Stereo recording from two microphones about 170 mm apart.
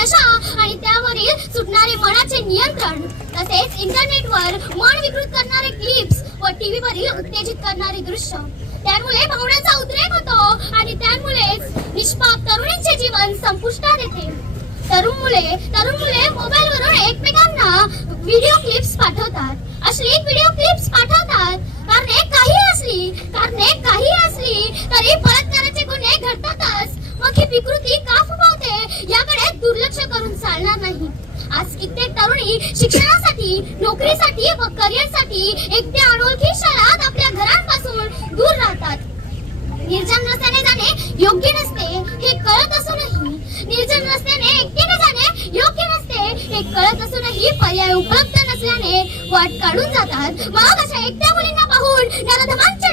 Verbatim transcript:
आणि त्यावरील सुटणारे मनाचे नियंत्रण, तसेच इंटरनेटवर मन विकृत करणारे क्लिप्स व टीव्हीवरील उत्तेजित करणारे दृश्य, त्यामुळे भावनांचा उद्रेक होतो आणि त्यामुळेच निष्पाप तरुणींचे जीवन संपुष्टात येते. तरुण मुले तरुण मुले मोबाईलवरून एकमेकांना व्हिडिओ क्लिप्स पाठवतात, अश्लील व्हिडिओ क्लिप्स पाठवतात. कारणे काही असली कारणे काही असली तरी बलात्काराचे गुन्हे घडतातच. मग ही विकृती का फुफावते याकडे दुर्लक्ष करून चालणार नाही. आज कित्येक तरुणी शिक्षणासाठी, नोकरीसाठी व करिअरसाठी एकट्या अनोळखी शहरात आपल्या घरांपासून दूर राहतात. निर्जन रस्त्याने जाणे योग्य नसते हे कळत असूनही निर्जन रस्त्याने एकटीने जाणे योग्य नसते हे कळत असूनही पर्याय उपलब्ध नसल्याने वाट काढून जातात. मग अशा एकट्या मुलींना पाहून नरधमांचे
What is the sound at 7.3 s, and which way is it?
A child's voice, 25° left (ahead or behind).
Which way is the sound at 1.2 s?
25° left (ahead or behind).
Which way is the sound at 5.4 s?
25° left (ahead or behind).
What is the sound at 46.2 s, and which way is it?
Child singing, 20° left (ahead or behind).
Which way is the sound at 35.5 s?
20° left (ahead or behind).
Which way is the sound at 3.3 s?
25° left (ahead or behind).